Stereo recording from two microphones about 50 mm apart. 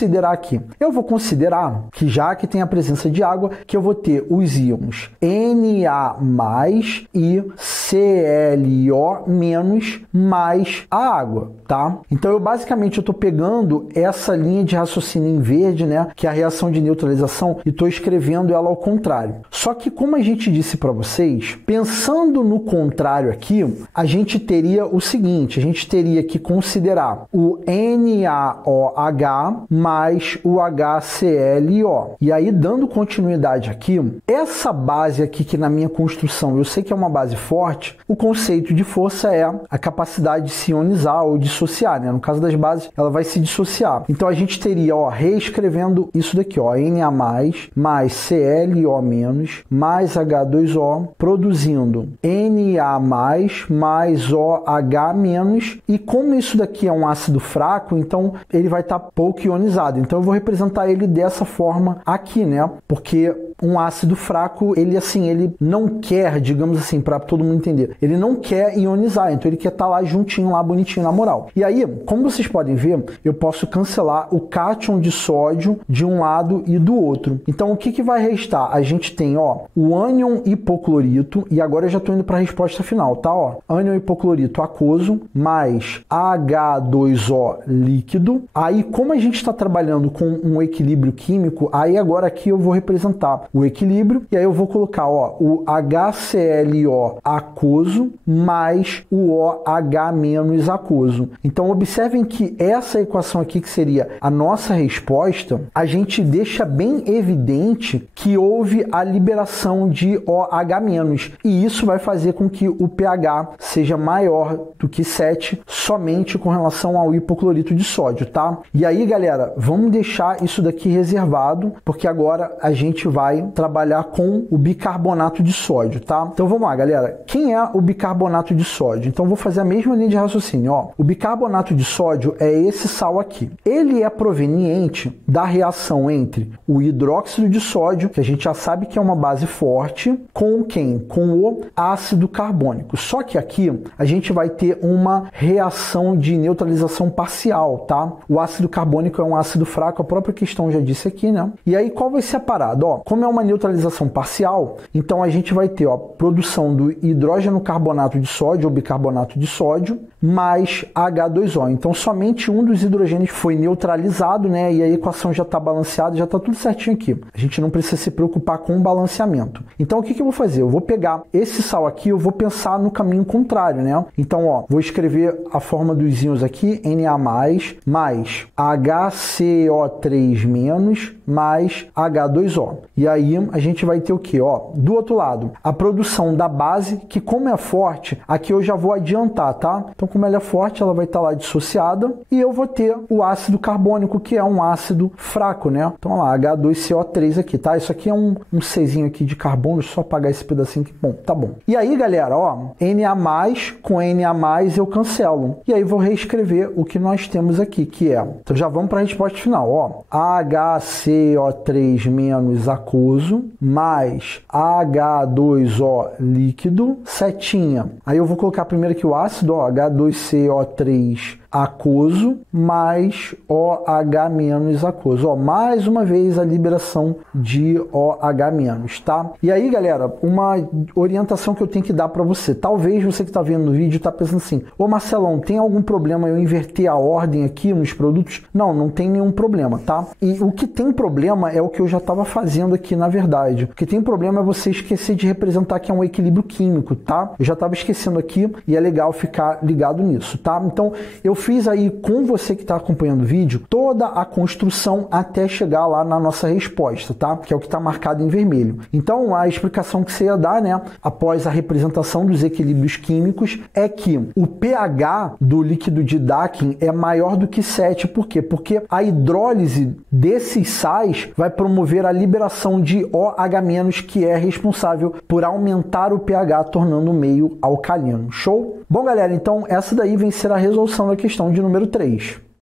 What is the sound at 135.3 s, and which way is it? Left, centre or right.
Speech, centre.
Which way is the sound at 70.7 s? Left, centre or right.
Centre.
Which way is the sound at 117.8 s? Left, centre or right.
Centre.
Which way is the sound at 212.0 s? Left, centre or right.
Centre.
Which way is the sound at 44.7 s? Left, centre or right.
Centre.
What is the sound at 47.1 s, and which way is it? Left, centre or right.
Speech, centre.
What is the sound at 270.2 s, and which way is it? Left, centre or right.
Speech, centre.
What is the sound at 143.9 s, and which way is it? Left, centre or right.
Speech, centre.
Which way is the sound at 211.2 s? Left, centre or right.
Centre.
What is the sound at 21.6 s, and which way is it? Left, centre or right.
A man's voice, centre.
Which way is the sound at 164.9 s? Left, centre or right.
Centre.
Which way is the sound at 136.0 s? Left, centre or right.
Centre.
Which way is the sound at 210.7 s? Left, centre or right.
Centre.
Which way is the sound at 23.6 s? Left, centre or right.
Centre.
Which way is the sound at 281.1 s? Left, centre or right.
Centre.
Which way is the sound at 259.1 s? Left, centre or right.
Centre.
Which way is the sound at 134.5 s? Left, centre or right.
Centre.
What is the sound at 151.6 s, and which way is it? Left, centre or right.
Speech, centre.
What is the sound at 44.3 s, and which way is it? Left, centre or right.
A man's voice, centre.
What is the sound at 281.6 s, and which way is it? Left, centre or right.
Speech, centre.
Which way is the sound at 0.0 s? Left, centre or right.
Centre.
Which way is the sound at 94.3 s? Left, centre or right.
Centre.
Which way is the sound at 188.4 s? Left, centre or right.
Centre.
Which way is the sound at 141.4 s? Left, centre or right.
Centre.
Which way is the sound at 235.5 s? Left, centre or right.
Centre.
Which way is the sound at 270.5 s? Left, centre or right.
Centre.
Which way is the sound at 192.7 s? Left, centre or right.
Centre.